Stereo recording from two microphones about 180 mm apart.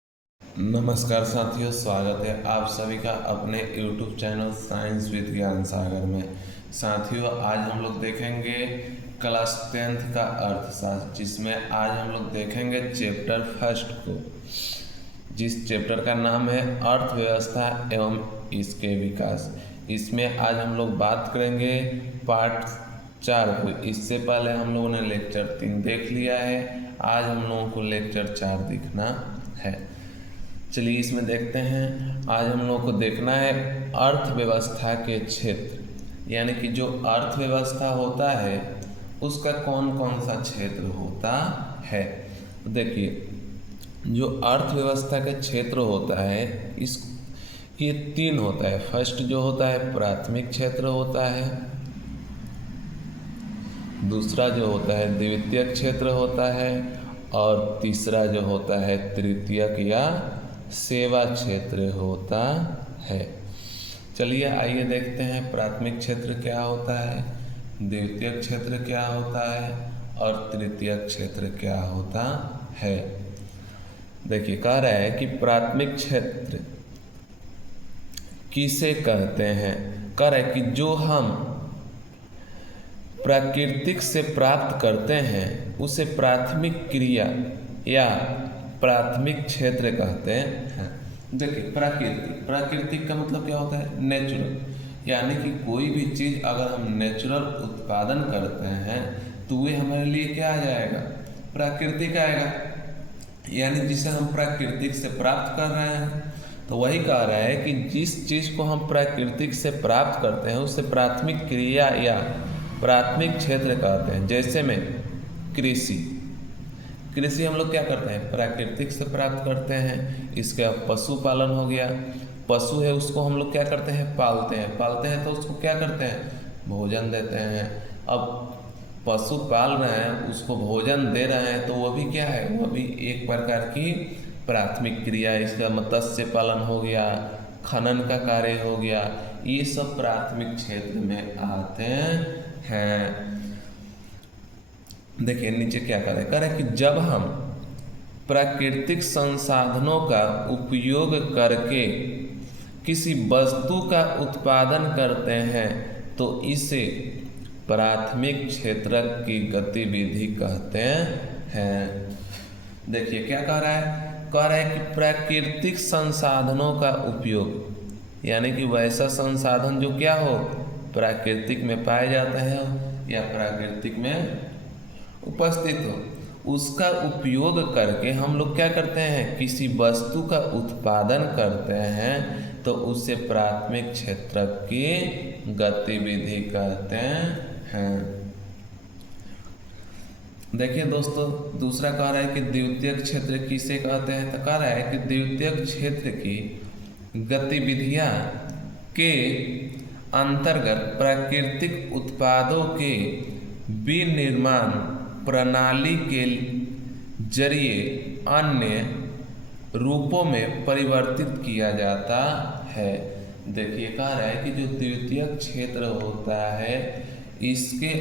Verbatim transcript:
नमस्कार साथियों, स्वागत है आप सभी का अपने यूट्यूब चैनल साइंस विद ज्ञान सागर में। साथियों, आज हम लोग देखेंगे क्लास टेंथ का अर्थशास्त्र, जिसमें आज हम लोग देखेंगे चैप्टर फर्स्ट को, जिस चैप्टर का नाम है अर्थव्यवस्था एवं इसके विकास। इसमें आज हम लोग बात करेंगे पार्ट चार को। इससे पहले हम लोगों ने लेक्चर तीन देख लिया है, आज हम लोगों को लेक्चर चार देखना है। चलिए इसमें देखते हैं। आज हम लोगों को देखना है अर्थव्यवस्था के क्षेत्र, यानी कि जो अर्थव्यवस्था होता है उसका कौन कौन सा क्षेत्र होता है। देखिए, जो अर्थव्यवस्था के क्षेत्र होता है इस ये तीन होता है। फर्स्ट जो होता है प्राथमिक क्षेत्र होता है, दूसरा जो होता है द्वितीयक क्षेत्र होता है, और तीसरा जो होता है तृतीयक या सेवा क्षेत्र होता है। चलिए आइए देखते हैं प्राथमिक क्षेत्र क्या होता है, द्वितीयक क्षेत्र क्या होता है और तृतीयक क्षेत्र क्या होता है। देखिए, कह रहा है कि प्राथमिक क्षेत्र किसे कहते हैं। कह रहा है कि जो हम प्राकृतिक से प्राप्त करते हैं उसे प्राथमिक क्रिया या प्राथमिक क्षेत्र कहते हैं। देखिए, प्राकृतिक प्राकृतिक का मतलब क्या होता है, नेचुरल, यानी कि कोई भी चीज़ अगर हम नेचुरल उत्पादन करते हैं तो वे हमारे लिए क्या आ जाएगा, प्राकृतिक आएगा, यानी जिसे हम प्राकृतिक से प्राप्त कर रहे हैं। तो वही कह रहा है कि जिस चीज़ को हम प्राकृतिक से प्राप्त करते हैं उसे प्राथमिक क्रिया या प्राथमिक क्षेत्र कहते हैं। जैसे में कृषि कृषि हम लोग क्या करते हैं, प्राकृतिक से प्राप्त करते हैं। इसके अब पशुपालन हो गया, पशु है उसको हम लोग क्या करते हैं, पालते हैं पालते हैं तो उसको क्या करते हैं, भोजन देते हैं। अब पशु पाल रहे हैं, उसको भोजन दे रहे हैं, तो वो भी क्या है, वो भी एक प्रकार की प्राथमिक क्रिया है। इसका मत्स्य पालन हो गया, खनन का कार्य हो गया, ये सब प्राथमिक क्षेत्र में आते हैं। देखिए नीचे क्या करें, करें कि जब हम प्राकृतिक संसाधनों का उपयोग करके किसी वस्तु का उत्पादन करते हैं तो इसे प्राथमिक क्षेत्र की गतिविधि कहते हैं। देखिए क्या कह रहा है, कह रहा है कि प्राकृतिक संसाधनों का उपयोग, यानी कि वैसा संसाधन जो क्या हो, प्राकृतिक में पाए जाते हैं या प्राकृतिक में उपस्थित हो, उसका उपयोग करके हम लोग क्या करते हैं, किसी वस्तु का उत्पादन करते हैं तो उसे प्राथमिक क्षेत्र की गतिविधि कहते हैं। देखिए दोस्तों, दूसरा कह रहा है कि द्वितीयक क्षेत्र किसे कहते हैं। तो कह रहा है कि द्वितीयक क्षेत्र की गतिविधियां के अंतर्गत प्राकृतिक उत्पादों के विनिर्माण प्रणाली के जरिए अन्य रूपों में परिवर्तित किया जाता है। देखिए कह रहा है कि जो द्वितीयक क्षेत्र होता है इसके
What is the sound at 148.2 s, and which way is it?
A man's voice, 45° right (ahead or behind).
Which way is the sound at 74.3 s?
40° right (ahead or behind).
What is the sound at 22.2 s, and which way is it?
A man's voice, 35° right (ahead or behind).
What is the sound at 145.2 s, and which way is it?
A man's voice, 45° right (ahead or behind).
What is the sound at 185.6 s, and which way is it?
Mantra, 40° right (ahead or behind).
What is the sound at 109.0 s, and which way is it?
A man's voice, 35° right (ahead or behind).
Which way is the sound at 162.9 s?
45° right (ahead or behind).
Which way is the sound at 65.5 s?
40° right (ahead or behind).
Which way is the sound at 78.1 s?
35° right (ahead or behind).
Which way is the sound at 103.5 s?
45° right (ahead or behind).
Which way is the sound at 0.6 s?
40° right (ahead or behind).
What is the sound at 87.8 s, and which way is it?
A man's voice, 40° right (ahead or behind).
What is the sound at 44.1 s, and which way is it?
A man's voice, 35° right (ahead or behind).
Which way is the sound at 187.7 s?
45° right (ahead or behind).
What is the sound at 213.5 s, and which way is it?
A man's voice, 45° right (ahead or behind).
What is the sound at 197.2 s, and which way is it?
A man's voice, 50° right (ahead or behind).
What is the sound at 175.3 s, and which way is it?
A man's voice, 50° right (ahead or behind).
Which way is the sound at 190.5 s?
50° right (ahead or behind).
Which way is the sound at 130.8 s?
45° right (ahead or behind).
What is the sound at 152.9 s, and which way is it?
Speech, 45° right (ahead or behind).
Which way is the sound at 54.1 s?
30° right (ahead or behind).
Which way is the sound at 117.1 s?
40° right (ahead or behind).